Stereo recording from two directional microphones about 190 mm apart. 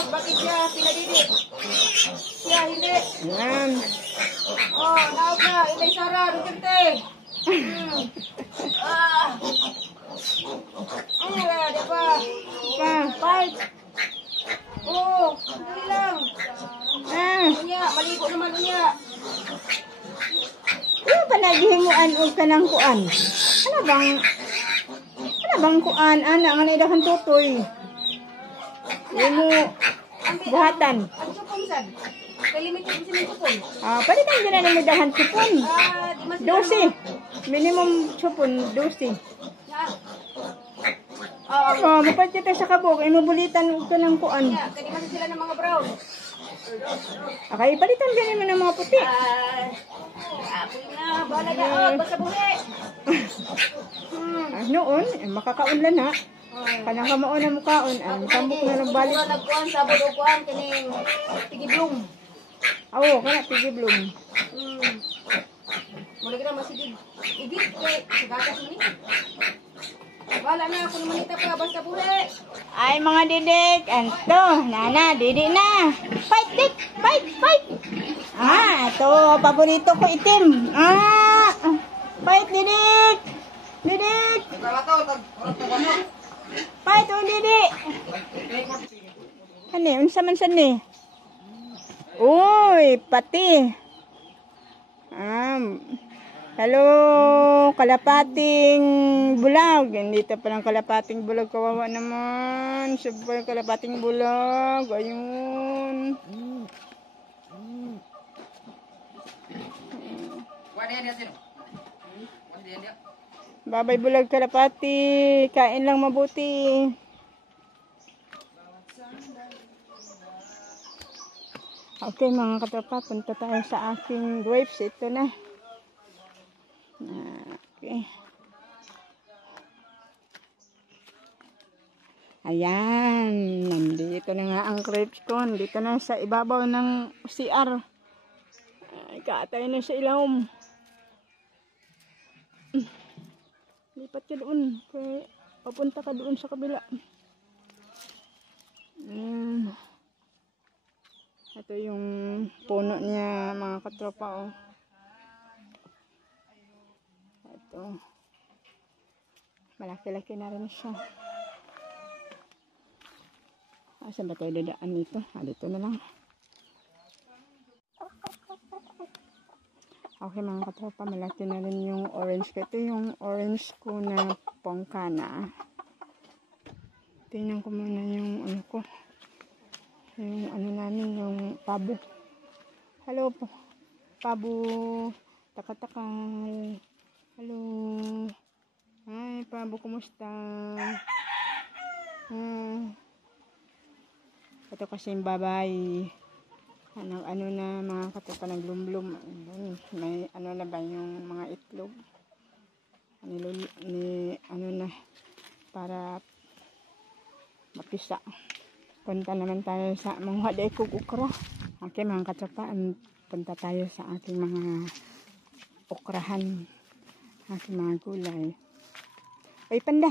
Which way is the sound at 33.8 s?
10° right (ahead or behind).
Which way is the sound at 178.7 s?
Centre (ahead or behind).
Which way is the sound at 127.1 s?
25° right (ahead or behind).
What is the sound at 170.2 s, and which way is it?
Speech, 10° right (ahead or behind).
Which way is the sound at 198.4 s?
Centre (ahead or behind).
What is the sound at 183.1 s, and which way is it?
Speech, 20° right (ahead or behind).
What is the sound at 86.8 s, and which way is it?
Speech, 15° right (ahead or behind).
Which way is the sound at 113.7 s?
5° right (ahead or behind).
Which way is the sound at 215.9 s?
Centre (ahead or behind).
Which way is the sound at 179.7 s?
10° left (ahead or behind).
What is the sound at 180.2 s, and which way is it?
Speech, 5° right (ahead or behind).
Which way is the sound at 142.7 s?
30° right (ahead or behind).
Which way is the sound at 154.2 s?
5° left (ahead or behind).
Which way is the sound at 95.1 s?
15° right (ahead or behind).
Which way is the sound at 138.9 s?
30° right (ahead or behind).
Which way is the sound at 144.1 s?
35° right (ahead or behind).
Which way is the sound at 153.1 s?
15° right (ahead or behind).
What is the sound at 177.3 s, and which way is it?
Speech, 5° right (ahead or behind).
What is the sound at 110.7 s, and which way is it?
A man's voice, 55° left (ahead or behind).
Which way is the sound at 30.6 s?
10° right (ahead or behind).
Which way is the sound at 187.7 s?
15° right (ahead or behind).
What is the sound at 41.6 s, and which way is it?
Speech, 10° right (ahead or behind).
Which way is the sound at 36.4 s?
10° right (ahead or behind).